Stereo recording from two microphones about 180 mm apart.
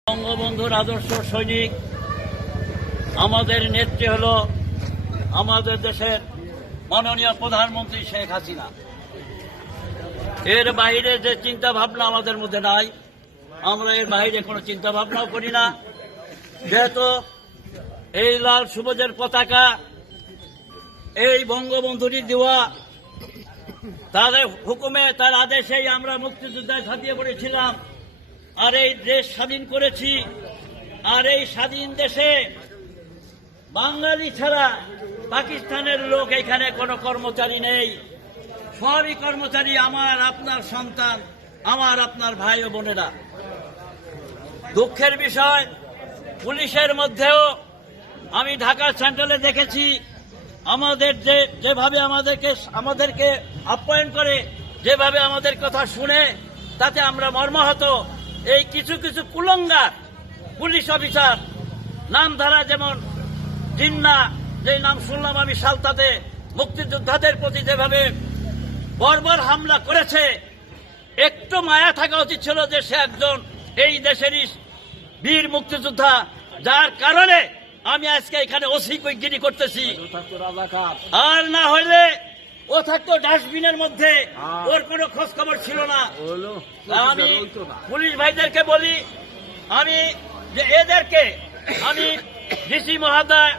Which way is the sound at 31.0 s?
45° left (ahead or behind).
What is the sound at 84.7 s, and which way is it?
A man's voice, 50° left (ahead or behind).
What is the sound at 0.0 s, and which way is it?
Speech, 5° left (ahead or behind).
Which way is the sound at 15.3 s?
5° right (ahead or behind).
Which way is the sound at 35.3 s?
Centre (ahead or behind).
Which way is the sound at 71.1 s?
Centre (ahead or behind).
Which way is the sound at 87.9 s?
10° left (ahead or behind).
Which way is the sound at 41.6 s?
50° right (ahead or behind).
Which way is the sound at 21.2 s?
15° right (ahead or behind).